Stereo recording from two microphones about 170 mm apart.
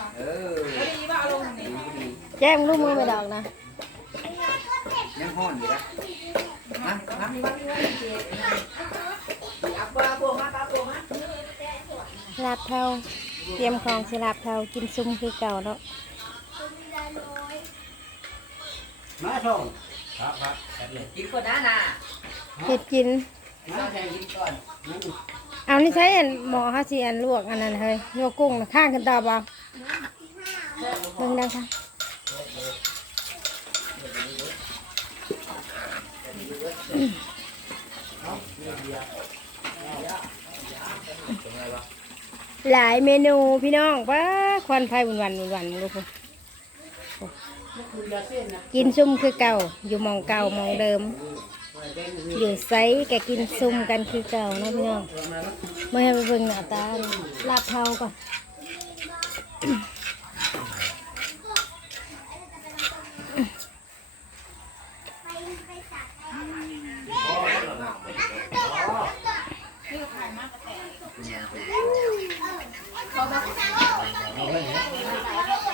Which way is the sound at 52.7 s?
10° left (ahead or behind).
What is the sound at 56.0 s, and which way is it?
Speech, 30° left (ahead or behind).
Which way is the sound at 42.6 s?
15° left (ahead or behind).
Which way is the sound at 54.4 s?
Centre (ahead or behind).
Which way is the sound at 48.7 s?
10° left (ahead or behind).